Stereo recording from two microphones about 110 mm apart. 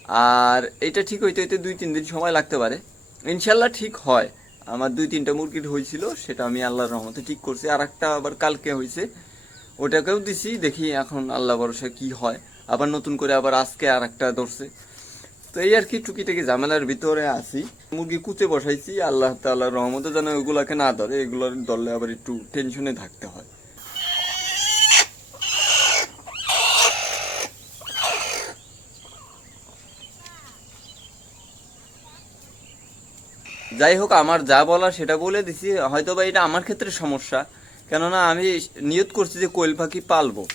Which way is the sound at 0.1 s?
10° left (ahead or behind).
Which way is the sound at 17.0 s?
20° left (ahead or behind).